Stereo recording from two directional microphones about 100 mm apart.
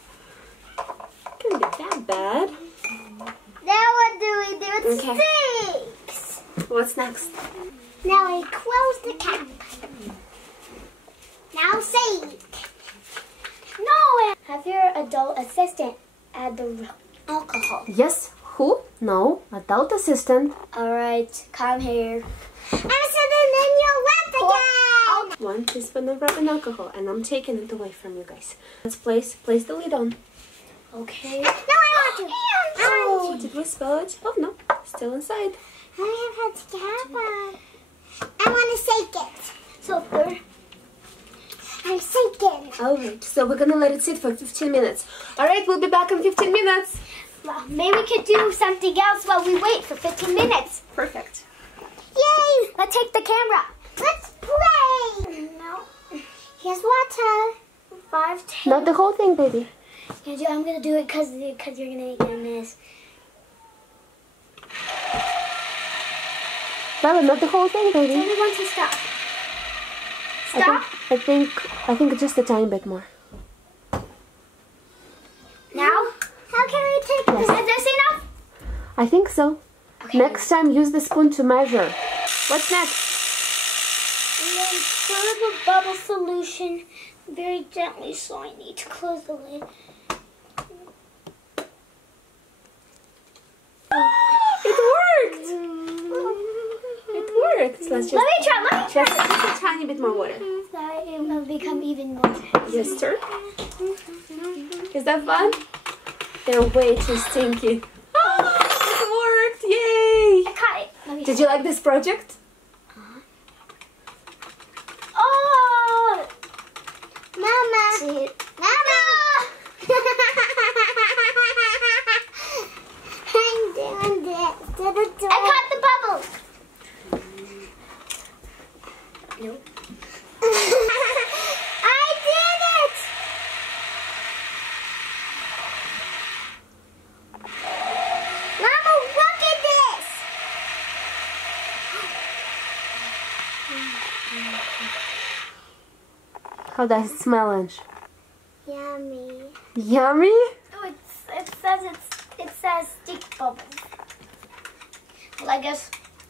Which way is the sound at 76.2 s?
10° left (ahead or behind).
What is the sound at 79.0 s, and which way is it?
Speech, 20° right (ahead or behind).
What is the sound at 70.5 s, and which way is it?
Speech, 5° left (ahead or behind).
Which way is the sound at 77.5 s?
Centre (ahead or behind).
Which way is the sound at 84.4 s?
5° left (ahead or behind).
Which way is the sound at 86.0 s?
Centre (ahead or behind).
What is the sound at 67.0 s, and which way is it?
Stir, 5° left (ahead or behind).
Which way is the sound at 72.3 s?
Centre (ahead or behind).